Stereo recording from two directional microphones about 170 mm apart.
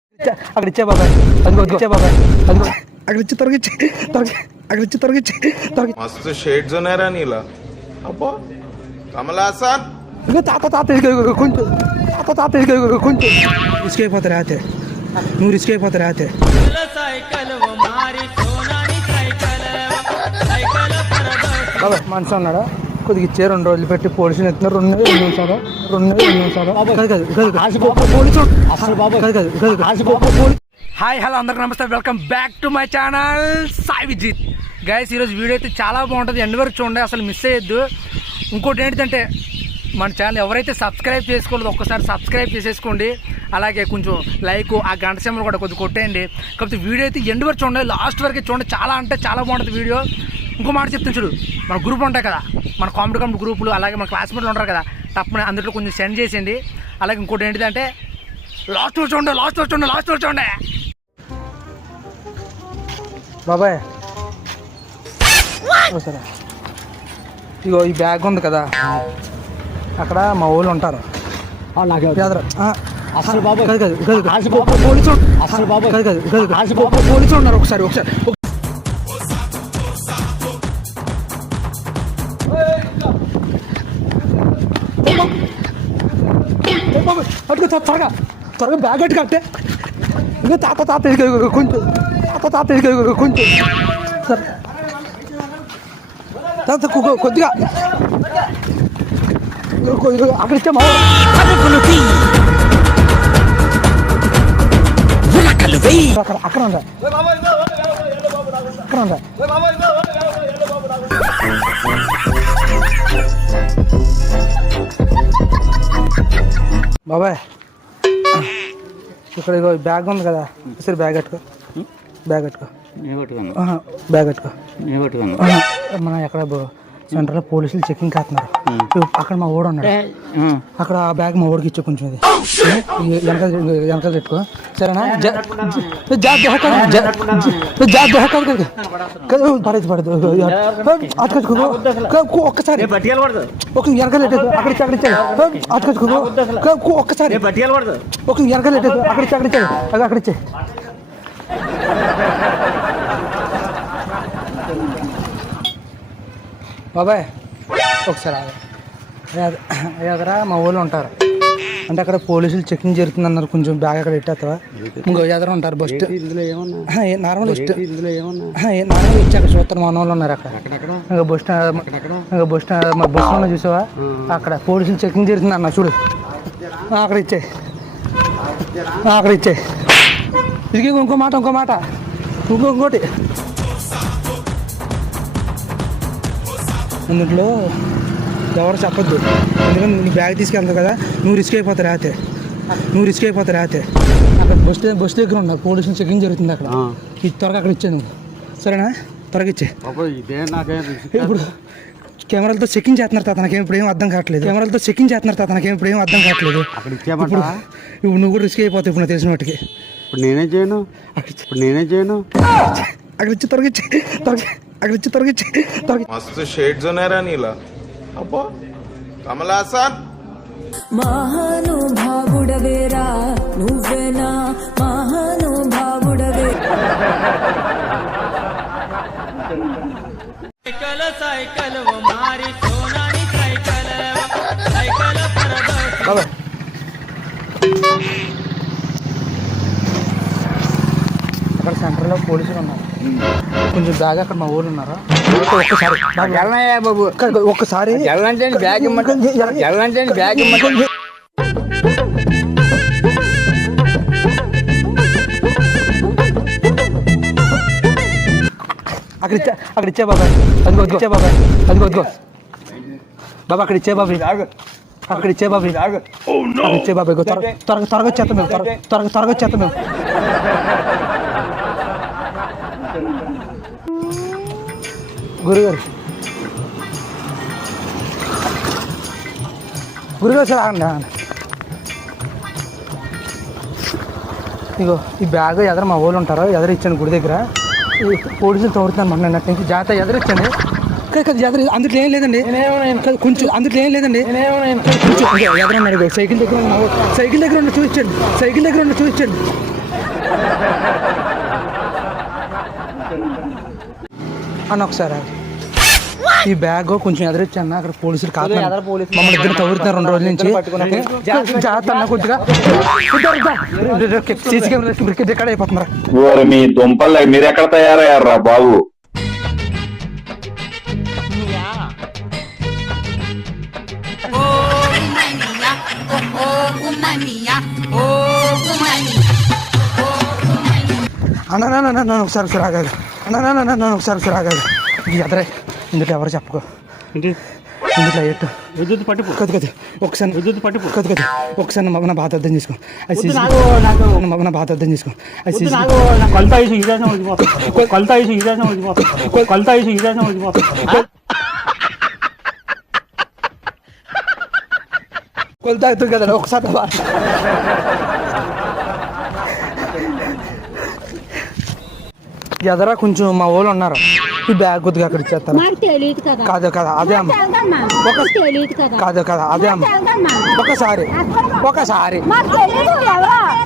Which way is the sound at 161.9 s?
15° right (ahead or behind).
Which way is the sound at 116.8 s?
Centre (ahead or behind).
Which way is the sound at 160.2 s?
25° right (ahead or behind).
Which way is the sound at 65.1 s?
Centre (ahead or behind).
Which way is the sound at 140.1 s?
25° right (ahead or behind).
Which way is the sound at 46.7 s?
5° right (ahead or behind).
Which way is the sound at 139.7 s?
25° right (ahead or behind).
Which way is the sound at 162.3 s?
5° right (ahead or behind).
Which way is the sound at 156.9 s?
5° right (ahead or behind).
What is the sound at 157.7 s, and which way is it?
Music, centre (ahead or behind).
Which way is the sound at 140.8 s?
20° right (ahead or behind).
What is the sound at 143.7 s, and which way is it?
Speech, 25° right (ahead or behind).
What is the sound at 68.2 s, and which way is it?
Speech, centre (ahead or behind).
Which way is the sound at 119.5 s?
20° right (ahead or behind).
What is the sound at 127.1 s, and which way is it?
A man's voice, centre (ahead or behind).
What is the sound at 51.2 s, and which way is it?
Speech, 5° left (ahead or behind).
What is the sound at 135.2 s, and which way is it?
A man's voice, centre (ahead or behind).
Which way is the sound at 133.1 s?
25° right (ahead or behind).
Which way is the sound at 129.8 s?
55° left (ahead or behind).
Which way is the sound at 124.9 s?
70° left (ahead or behind).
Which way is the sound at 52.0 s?
10° right (ahead or behind).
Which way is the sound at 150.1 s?
15° right (ahead or behind).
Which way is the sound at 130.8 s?
25° right (ahead or behind).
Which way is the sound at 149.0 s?
10° left (ahead or behind).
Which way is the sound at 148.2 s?
25° right (ahead or behind).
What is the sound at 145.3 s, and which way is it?
Speech, 20° right (ahead or behind).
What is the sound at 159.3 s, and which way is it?
Speech, 10° right (ahead or behind).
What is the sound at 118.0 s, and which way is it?
Music, centre (ahead or behind).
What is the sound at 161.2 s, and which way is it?
Music, centre (ahead or behind).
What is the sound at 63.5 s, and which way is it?
Speech, centre (ahead or behind).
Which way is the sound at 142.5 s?
50° right (ahead or behind).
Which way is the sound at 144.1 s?
10° right (ahead or behind).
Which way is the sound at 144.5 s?
10° left (ahead or behind).